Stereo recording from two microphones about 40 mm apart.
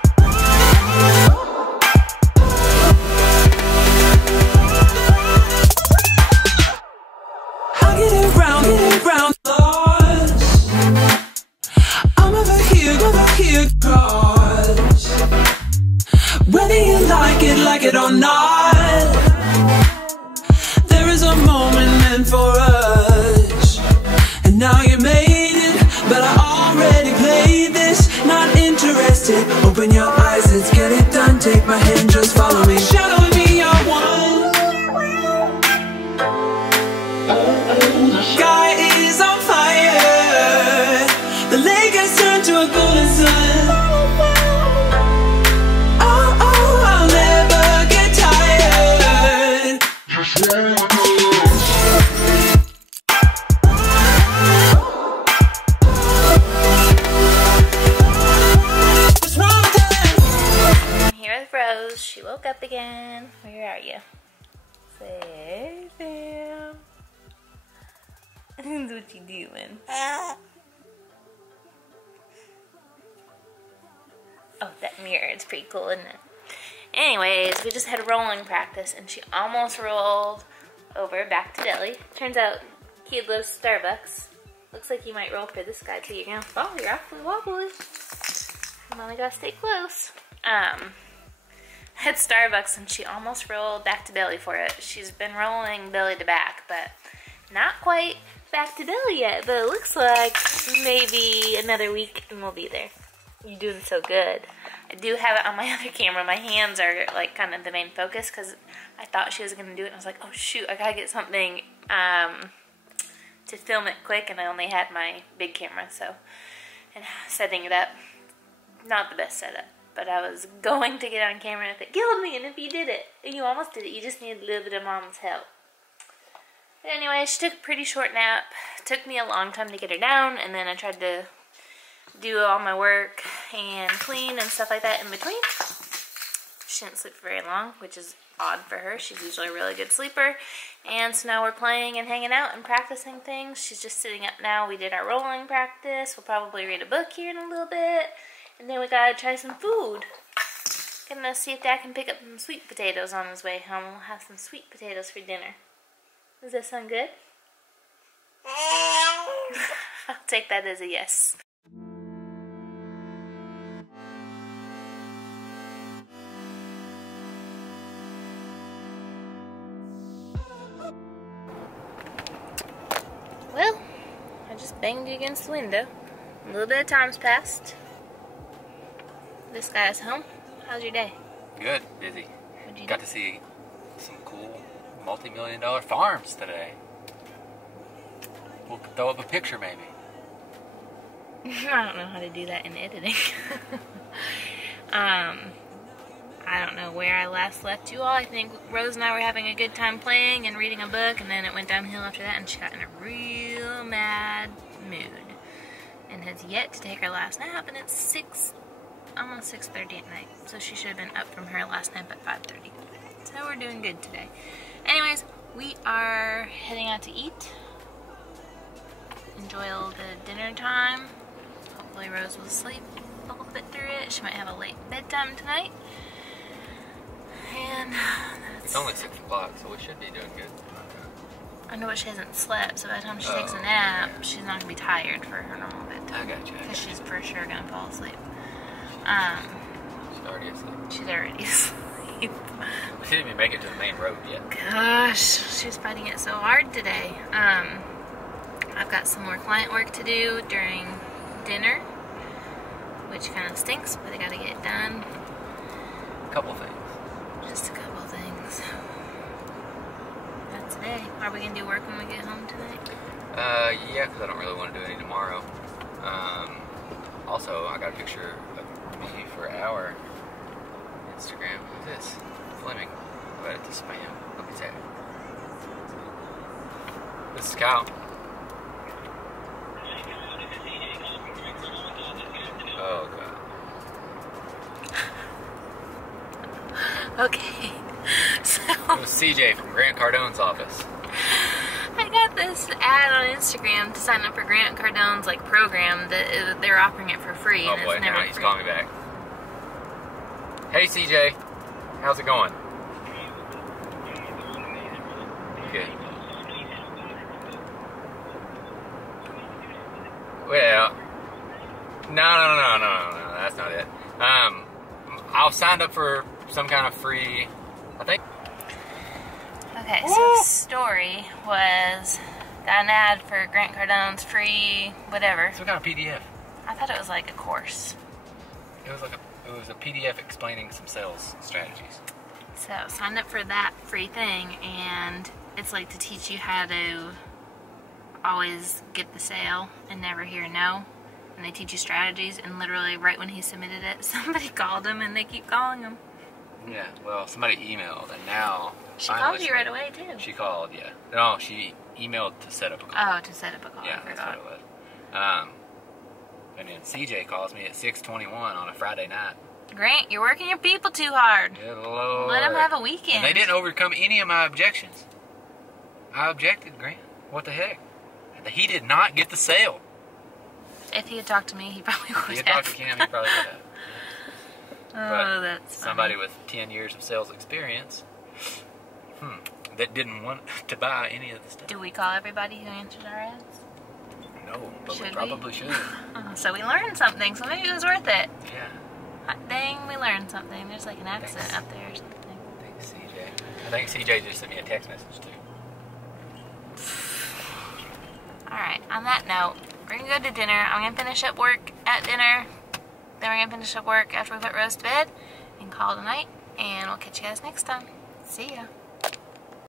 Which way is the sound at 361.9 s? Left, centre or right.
Centre.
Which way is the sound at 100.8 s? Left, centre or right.
Right.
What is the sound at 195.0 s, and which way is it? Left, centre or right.
Speech, right.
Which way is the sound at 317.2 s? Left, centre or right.
Left.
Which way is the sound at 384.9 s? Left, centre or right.
Right.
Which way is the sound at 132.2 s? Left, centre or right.
Centre.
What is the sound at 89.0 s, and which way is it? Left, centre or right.
A woman's voice, right.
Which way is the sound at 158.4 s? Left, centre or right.
Left.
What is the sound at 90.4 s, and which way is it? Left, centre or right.
A woman's voice, centre.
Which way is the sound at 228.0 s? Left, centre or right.
Centre.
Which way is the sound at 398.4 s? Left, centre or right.
Centre.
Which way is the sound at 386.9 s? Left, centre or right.
Centre.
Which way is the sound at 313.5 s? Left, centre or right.
Left.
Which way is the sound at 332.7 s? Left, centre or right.
Centre.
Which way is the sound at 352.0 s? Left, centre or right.
Centre.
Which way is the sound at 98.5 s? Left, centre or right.
Right.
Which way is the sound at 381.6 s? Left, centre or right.
Right.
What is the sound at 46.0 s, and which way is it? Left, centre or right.
Music, centre.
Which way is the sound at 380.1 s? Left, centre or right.
Centre.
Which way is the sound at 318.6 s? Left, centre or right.
Centre.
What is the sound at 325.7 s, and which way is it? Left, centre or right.
Speech, centre.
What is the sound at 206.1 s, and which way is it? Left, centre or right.
A woman's voice, centre.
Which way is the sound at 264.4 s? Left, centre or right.
Left.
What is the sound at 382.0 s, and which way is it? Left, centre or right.
Speech, centre.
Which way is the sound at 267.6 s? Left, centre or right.
Left.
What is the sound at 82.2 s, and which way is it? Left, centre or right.
A woman's voice, right.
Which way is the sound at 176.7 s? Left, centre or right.
Centre.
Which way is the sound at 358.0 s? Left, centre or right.
Centre.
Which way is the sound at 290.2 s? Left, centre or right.
Left.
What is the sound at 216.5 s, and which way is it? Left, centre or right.
Speech, centre.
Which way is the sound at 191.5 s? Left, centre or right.
Centre.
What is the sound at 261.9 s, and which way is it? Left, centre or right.
Speech, centre.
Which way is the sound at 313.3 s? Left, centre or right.
Left.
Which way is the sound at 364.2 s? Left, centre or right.
Centre.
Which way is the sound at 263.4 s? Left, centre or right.
Left.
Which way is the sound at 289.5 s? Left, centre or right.
Left.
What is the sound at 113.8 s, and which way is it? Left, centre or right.
A woman's voice, centre.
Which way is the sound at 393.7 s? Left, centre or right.
Centre.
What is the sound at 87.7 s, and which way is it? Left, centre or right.
Music, centre.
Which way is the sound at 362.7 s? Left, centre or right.
Centre.